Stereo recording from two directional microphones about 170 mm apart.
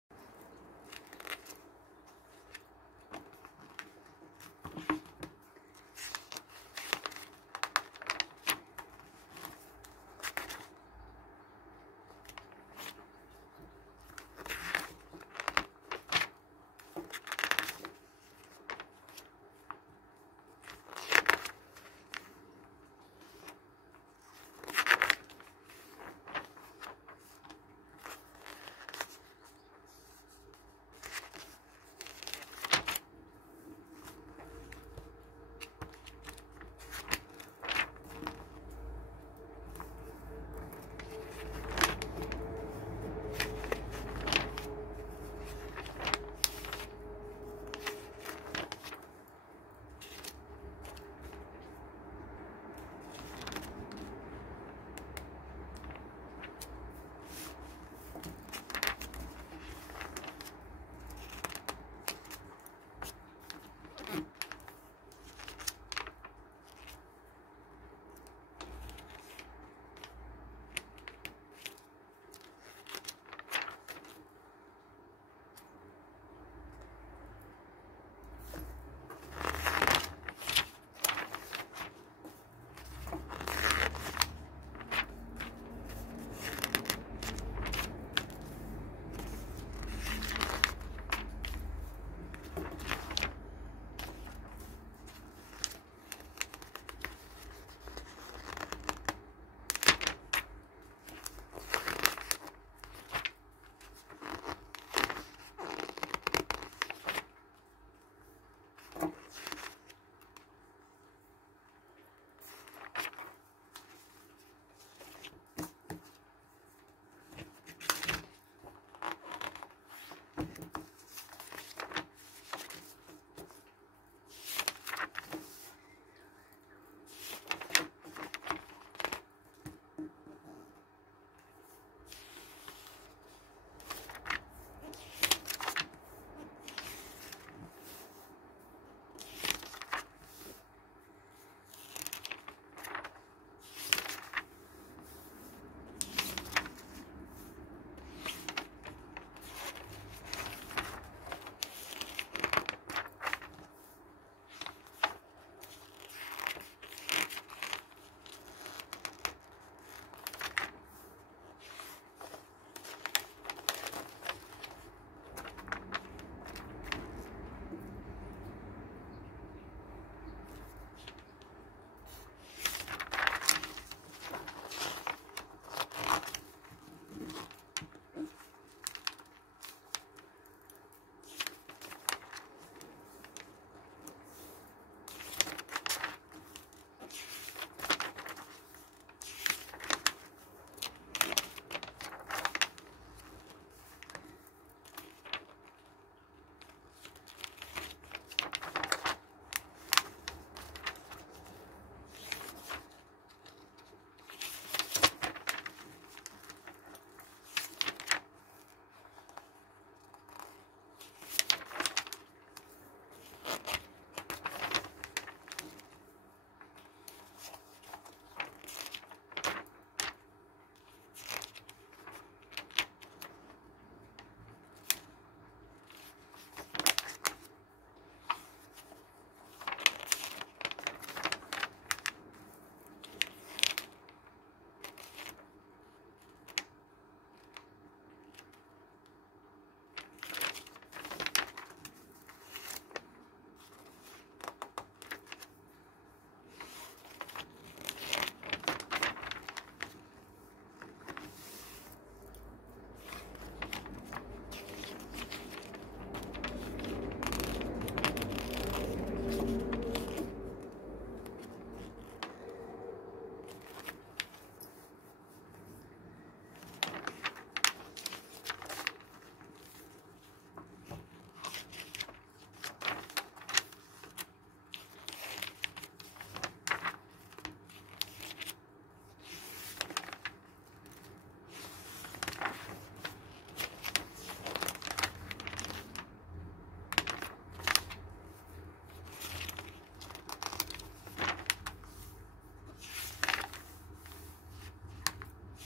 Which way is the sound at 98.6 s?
5° right (ahead or behind).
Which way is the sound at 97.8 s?
15° right (ahead or behind).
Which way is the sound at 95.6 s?
10° right (ahead or behind).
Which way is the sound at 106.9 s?
45° left (ahead or behind).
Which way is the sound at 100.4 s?
45° left (ahead or behind).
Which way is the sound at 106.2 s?
25° left (ahead or behind).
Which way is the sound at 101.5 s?
10° right (ahead or behind).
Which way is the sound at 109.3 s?
10° right (ahead or behind).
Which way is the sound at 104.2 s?
15° right (ahead or behind).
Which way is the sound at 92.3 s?
Centre (ahead or behind).